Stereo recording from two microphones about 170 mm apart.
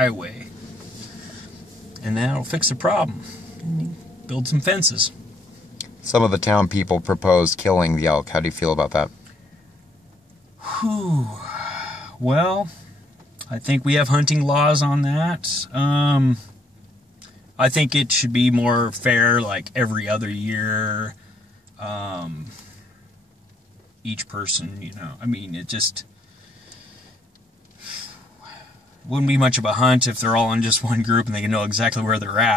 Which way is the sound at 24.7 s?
5° right (ahead or behind).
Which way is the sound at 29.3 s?
5° right (ahead or behind).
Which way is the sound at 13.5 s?
5° right (ahead or behind).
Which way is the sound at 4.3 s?
10° right (ahead or behind).